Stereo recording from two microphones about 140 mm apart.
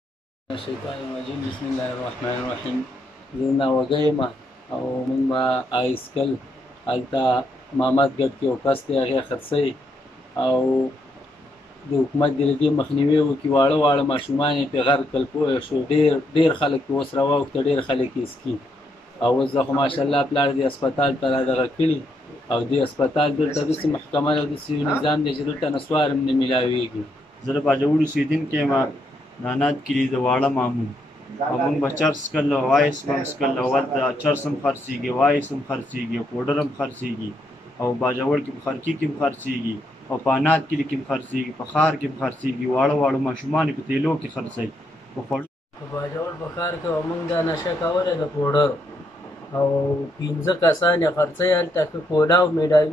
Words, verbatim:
Syaitanirrajim. Bismillahirrahmanirrahim. जिंदा हो गए माँ और मन मा आइसकल आलता मामात गट के वकस्ते आगे खर्चे और د حکومت د دې مخنیوي وکړي واړه واړه ماشومان یې پې غر کړل پوه شو ډېر ډېر خلک یې اوس راواوښته ډېر خلک یې سکي او اوس دا خو ماشاءالله پلار دې هسپتال ته را دغه کړي او دې هسپتال دلته داسې محکمه او داسې نظام دی چې دلته نسوار هم نه میلاویږي. زه د باجوړ اوسېدونکی یم نانات کلي د واړه مامون او موږ به چرس کړل وایس به هم څکل اول د چرس هم خرڅېږي وایس هم خرڅېږي پوډر هم خرڅېږي او باجوړ کې په خرکي کې هم خرڅېږي او په انات کلي کې هم خرڅېږي په ښار کې هم خرڅېږي واړه واړه ماشومان یې په تیلو کې خرڅوي په خوړو په باجوړ په ښار کې موږ دا نشه کوله د پوډر او پنځه کسان یې خرڅوي هلته ښه کولاو میډاوي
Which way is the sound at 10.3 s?
30° left (ahead or behind).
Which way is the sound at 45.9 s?
20° left (ahead or behind).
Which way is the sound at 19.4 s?
35° left (ahead or behind).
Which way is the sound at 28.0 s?
10° right (ahead or behind).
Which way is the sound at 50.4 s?
20° left (ahead or behind).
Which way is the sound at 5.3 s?
35° left (ahead or behind).